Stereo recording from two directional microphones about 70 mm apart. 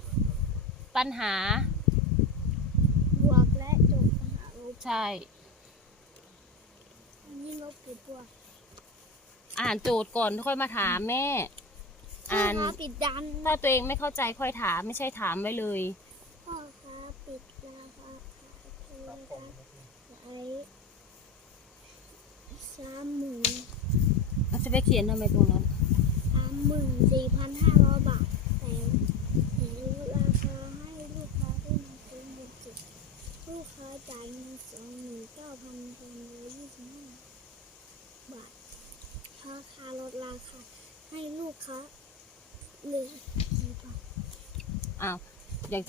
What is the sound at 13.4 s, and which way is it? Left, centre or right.
A woman's voice, left.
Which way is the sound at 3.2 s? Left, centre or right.
Right.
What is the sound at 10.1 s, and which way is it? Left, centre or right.
A woman's voice, left.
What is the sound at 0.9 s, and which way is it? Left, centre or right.
Speech, centre.